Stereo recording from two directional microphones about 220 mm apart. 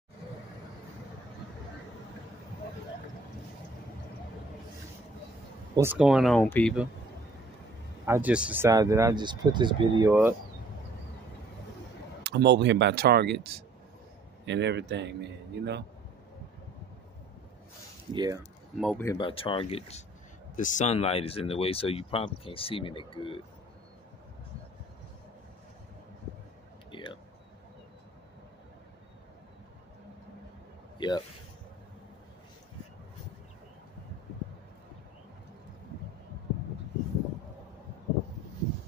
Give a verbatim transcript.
What's going on, people? I just decided that I just put this video up. I'm over here by Targets and everything, man, you know? Yeah, I'm over here by Targets. The sunlight is in the way, so you probably can't see me that good. Yeah. Yep.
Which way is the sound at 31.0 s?
20° left (ahead or behind).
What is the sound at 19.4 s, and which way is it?
Speech, 25° left (ahead or behind).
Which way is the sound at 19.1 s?
25° left (ahead or behind).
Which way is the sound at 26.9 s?
20° left (ahead or behind).